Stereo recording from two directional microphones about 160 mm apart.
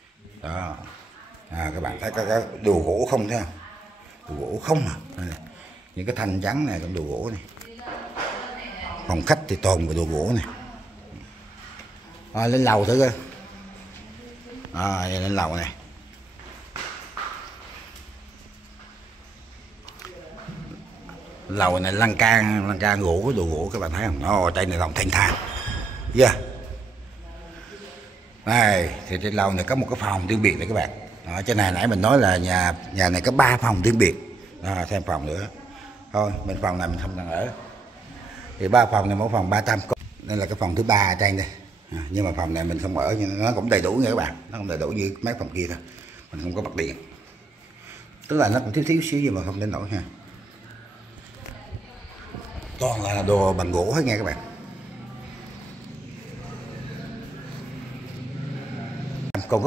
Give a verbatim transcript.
Đó. À, các bạn thấy cái, cái đồ gỗ không thấy không? Đồ gỗ không à? Những cái thanh trắng này cũng đồ gỗ này. Phòng khách thì toàn về đồ gỗ này. À, lên lầu thử coi. À, lên lầu này. Lầu này lan can, lan can gỗ, đồ gỗ các bạn thấy không? Nó trên này lòng thanh thang. Yeah. Này, thì trên lầu này có một cái phòng riêng biệt này các bạn. Đó, trên này nãy mình nói là nhà nhà này có ba phòng riêng biệt. À, thêm phòng nữa. Thôi, bên phòng này mình không đang ở. Thì ba phòng này mỗi phòng ba trăm. Đây là cái phòng thứ ba ở trên đây. À, nhưng mà phòng này mình không ở, nhưng nó cũng đầy đủ nha các bạn. Nó không đầy đủ như mấy phòng kia thôi. Mình không có bật điện. Tức là nó cũng thiếu thiếu xíu nhưng mà không đến nổi ha. Toàn là đồ bằng gỗ hết nha các bạn. Còn có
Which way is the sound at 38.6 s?
5° right (ahead or behind).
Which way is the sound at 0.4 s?
5° right (ahead or behind).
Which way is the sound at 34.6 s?
Centre (ahead or behind).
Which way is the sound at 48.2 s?
15° right (ahead or behind).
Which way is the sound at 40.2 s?
25° right (ahead or behind).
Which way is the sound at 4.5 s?
5° right (ahead or behind).